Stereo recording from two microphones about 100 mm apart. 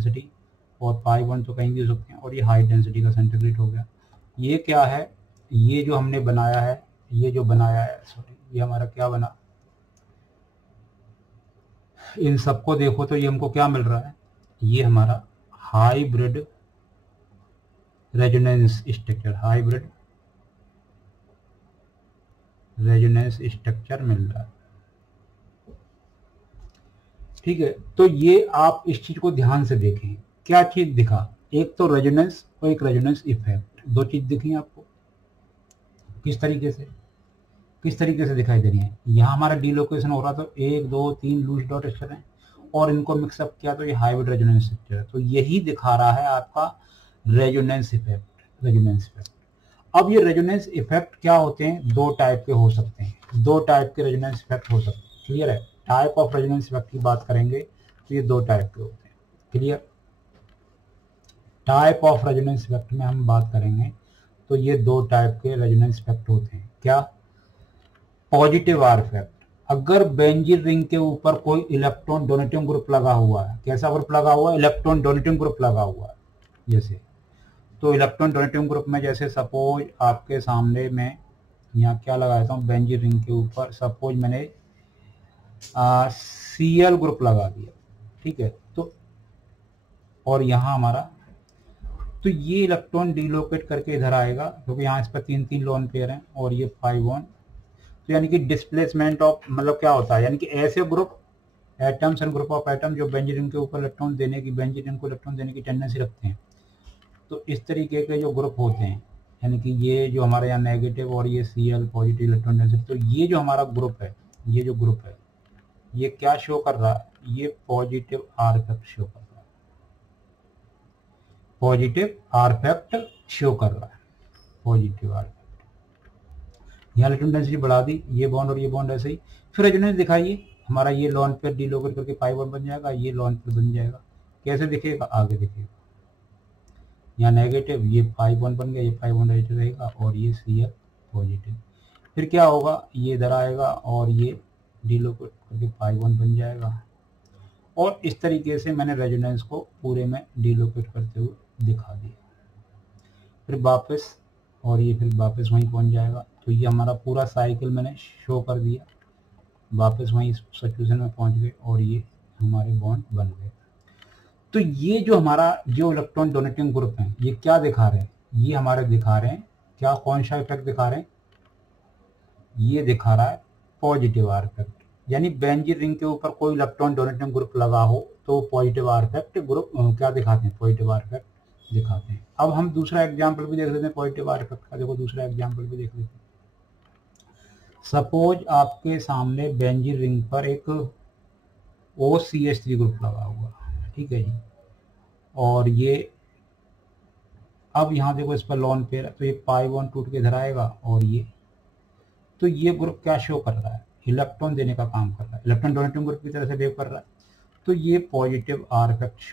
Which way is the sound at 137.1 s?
45° right (ahead or behind).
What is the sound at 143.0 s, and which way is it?
Speech, 45° right (ahead or behind).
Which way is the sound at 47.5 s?
50° right (ahead or behind).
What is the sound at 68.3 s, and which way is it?
Speech, 45° right (ahead or behind).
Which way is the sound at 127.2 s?
50° right (ahead or behind).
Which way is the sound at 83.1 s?
Centre (ahead or behind).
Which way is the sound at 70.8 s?
Centre (ahead or behind).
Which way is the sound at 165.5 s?
Centre (ahead or behind).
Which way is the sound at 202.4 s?
45° right (ahead or behind).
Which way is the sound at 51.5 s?
45° right (ahead or behind).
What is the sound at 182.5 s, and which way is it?
Speech, 50° right (ahead or behind).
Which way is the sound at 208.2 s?
55° right (ahead or behind).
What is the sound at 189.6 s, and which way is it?
Speech, 50° right (ahead or behind).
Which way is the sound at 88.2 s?
55° right (ahead or behind).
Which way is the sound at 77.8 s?
55° right (ahead or behind).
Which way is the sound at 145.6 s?
Centre (ahead or behind).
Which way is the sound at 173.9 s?
55° right (ahead or behind).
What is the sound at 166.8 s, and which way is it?
Speech, 55° right (ahead or behind).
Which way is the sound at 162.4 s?
Centre (ahead or behind).